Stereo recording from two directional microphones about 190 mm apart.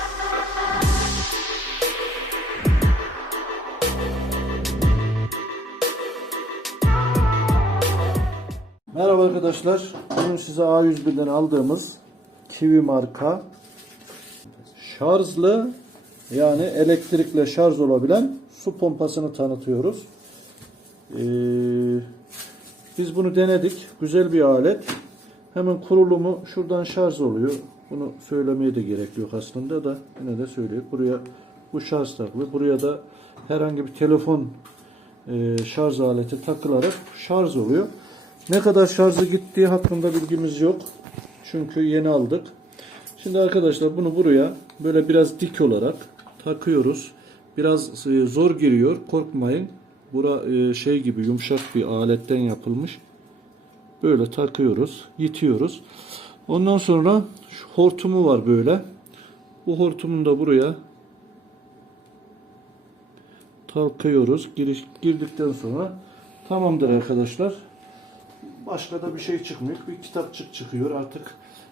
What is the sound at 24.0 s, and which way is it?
A man's voice, 30° right (ahead or behind).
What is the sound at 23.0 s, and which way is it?
Speech, 30° right (ahead or behind).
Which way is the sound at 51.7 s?
35° right (ahead or behind).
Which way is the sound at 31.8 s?
30° right (ahead or behind).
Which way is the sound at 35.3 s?
35° right (ahead or behind).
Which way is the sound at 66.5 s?
40° right (ahead or behind).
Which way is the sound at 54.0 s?
35° right (ahead or behind).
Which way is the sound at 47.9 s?
55° right (ahead or behind).